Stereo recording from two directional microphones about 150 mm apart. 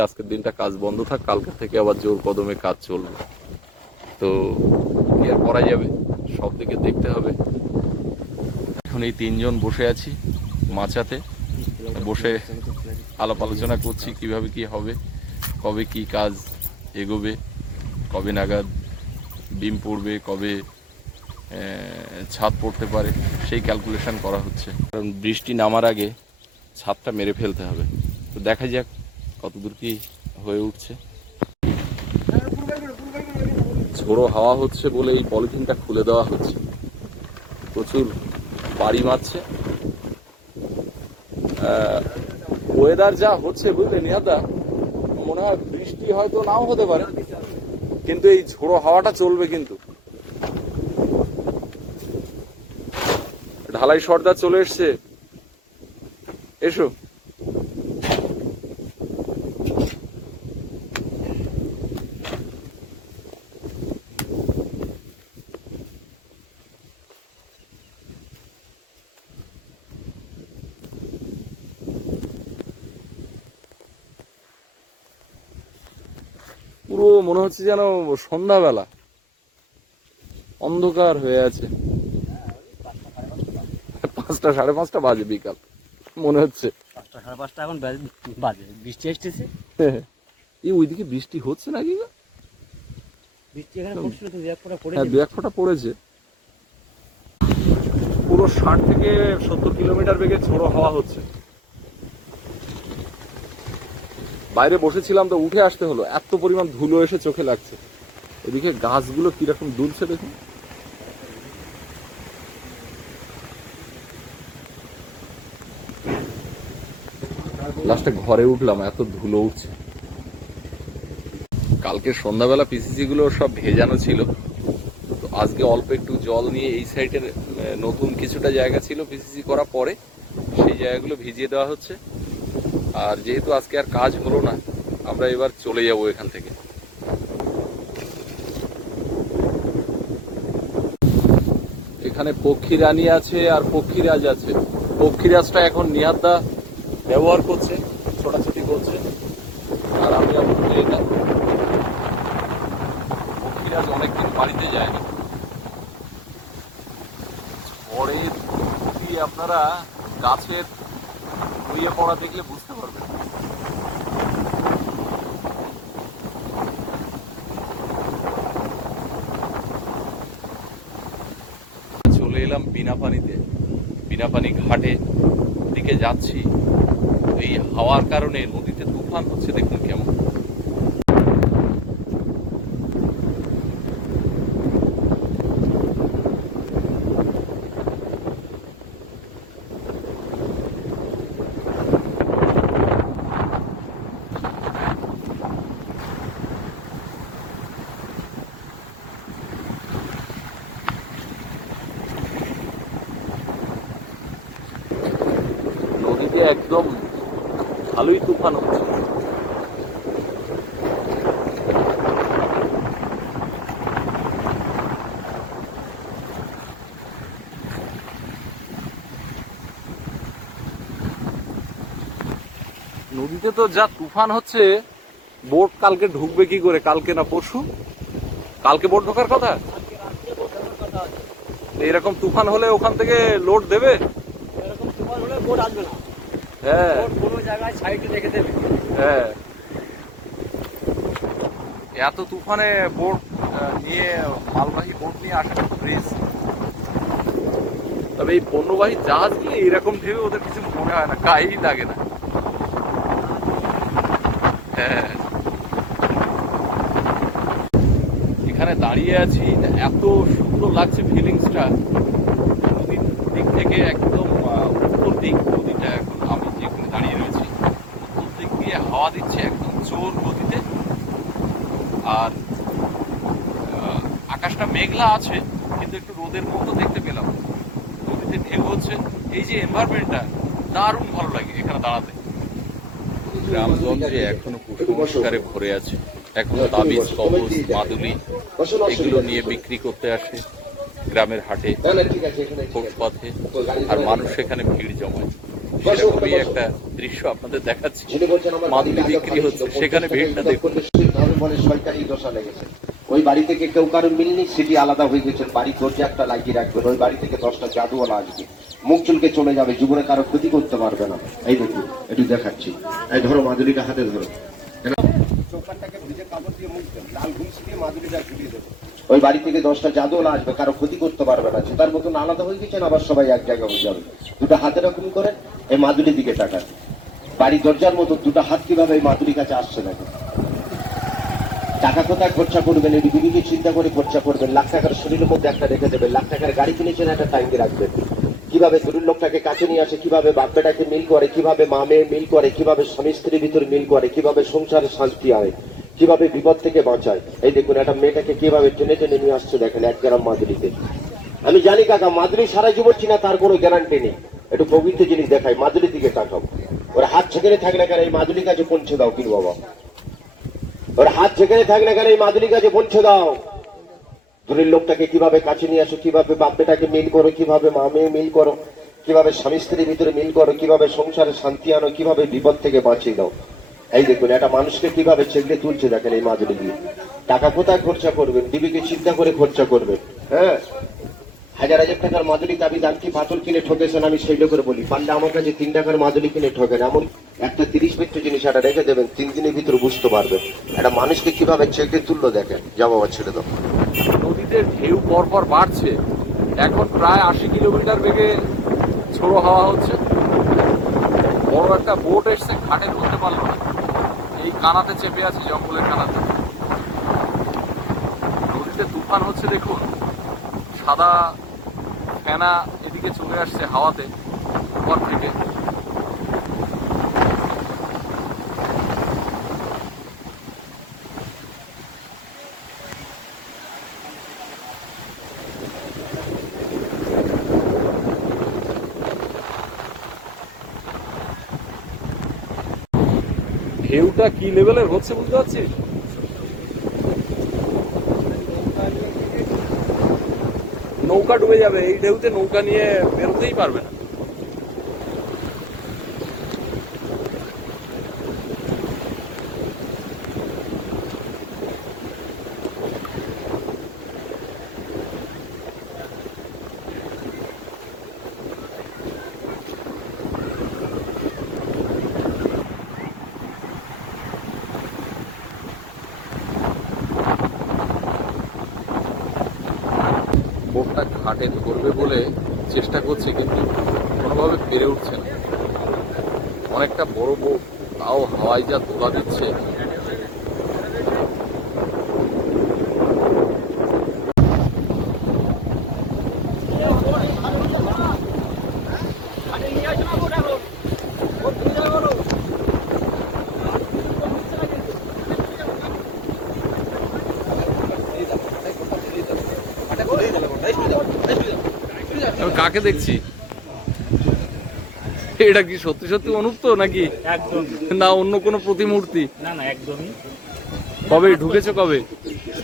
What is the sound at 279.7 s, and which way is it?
Speech, 5° right (ahead or behind).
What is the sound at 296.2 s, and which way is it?
Speech, 10° right (ahead or behind).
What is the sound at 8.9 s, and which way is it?
Speech, centre (ahead or behind).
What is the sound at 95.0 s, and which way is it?
Speech, 30° right (ahead or behind).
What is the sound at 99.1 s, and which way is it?
Speech, 10° right (ahead or behind).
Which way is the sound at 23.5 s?
Centre (ahead or behind).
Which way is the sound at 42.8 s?
20° right (ahead or behind).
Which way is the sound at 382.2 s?
Centre (ahead or behind).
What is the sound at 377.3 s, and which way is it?
A man's voice, 10° left (ahead or behind).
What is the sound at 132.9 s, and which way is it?
Speech, 5° right (ahead or behind).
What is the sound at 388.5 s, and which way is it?
Speech, 5° left (ahead or behind).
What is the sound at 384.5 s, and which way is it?
Speech, 15° right (ahead or behind).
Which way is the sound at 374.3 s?
15° left (ahead or behind).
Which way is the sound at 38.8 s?
10° right (ahead or behind).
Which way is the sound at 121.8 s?
10° right (ahead or behind).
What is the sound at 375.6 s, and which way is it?
A man's voice, 10° left (ahead or behind).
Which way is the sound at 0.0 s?
10° right (ahead or behind).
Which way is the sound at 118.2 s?
20° right (ahead or behind).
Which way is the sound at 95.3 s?
20° right (ahead or behind).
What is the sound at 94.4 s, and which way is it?
Speech, 50° right (ahead or behind).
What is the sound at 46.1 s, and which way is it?
Speech, 30° right (ahead or behind).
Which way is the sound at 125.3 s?
10° right (ahead or behind).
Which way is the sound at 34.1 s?
30° right (ahead or behind).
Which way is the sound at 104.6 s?
30° right (ahead or behind).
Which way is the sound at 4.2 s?
5° right (ahead or behind).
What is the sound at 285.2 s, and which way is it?
Speech, 5° right (ahead or behind).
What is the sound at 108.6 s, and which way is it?
Speech, 30° right (ahead or behind).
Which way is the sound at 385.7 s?
5° right (ahead or behind).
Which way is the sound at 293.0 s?
10° right (ahead or behind).